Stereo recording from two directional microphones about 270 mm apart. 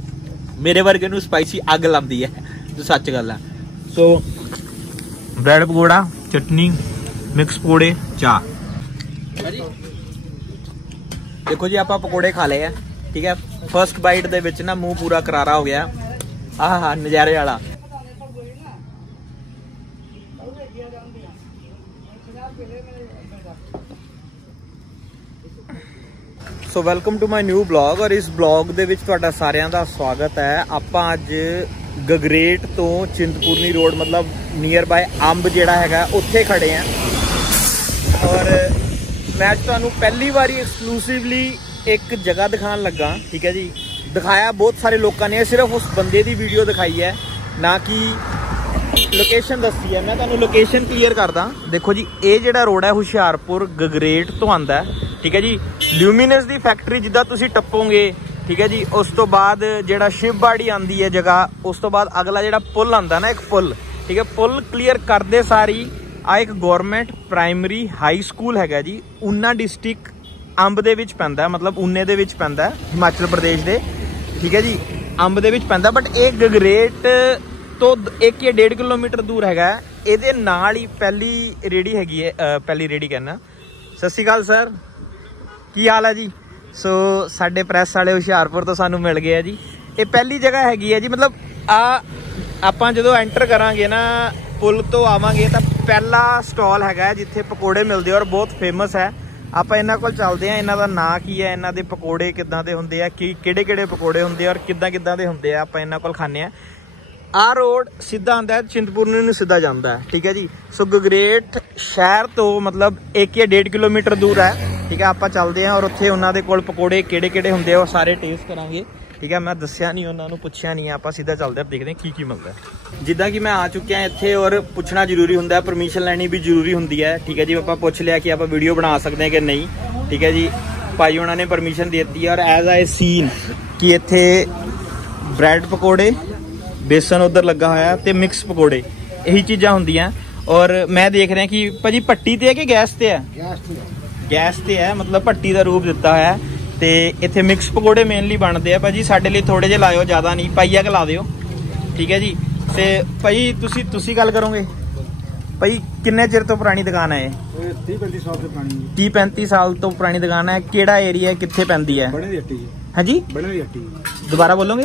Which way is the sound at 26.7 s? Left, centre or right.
Centre.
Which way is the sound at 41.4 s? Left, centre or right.
Centre.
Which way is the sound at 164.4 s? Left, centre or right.
Right.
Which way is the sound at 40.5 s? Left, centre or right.
Centre.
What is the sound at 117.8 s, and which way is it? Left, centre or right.
Speech, centre.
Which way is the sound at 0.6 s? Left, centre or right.
Centre.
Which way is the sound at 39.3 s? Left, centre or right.
Centre.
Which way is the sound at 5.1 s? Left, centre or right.
Centre.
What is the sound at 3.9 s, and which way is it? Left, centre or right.
Speech, right.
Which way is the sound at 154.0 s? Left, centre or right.
Centre.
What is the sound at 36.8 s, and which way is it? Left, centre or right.
Vehicle, right.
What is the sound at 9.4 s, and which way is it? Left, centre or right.
Speech, right.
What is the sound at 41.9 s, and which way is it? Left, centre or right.
Speech, centre.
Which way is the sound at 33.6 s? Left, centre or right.
Centre.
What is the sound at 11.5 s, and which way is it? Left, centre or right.
Speech, centre.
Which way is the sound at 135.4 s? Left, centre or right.
Centre.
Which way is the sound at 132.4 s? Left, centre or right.
Right.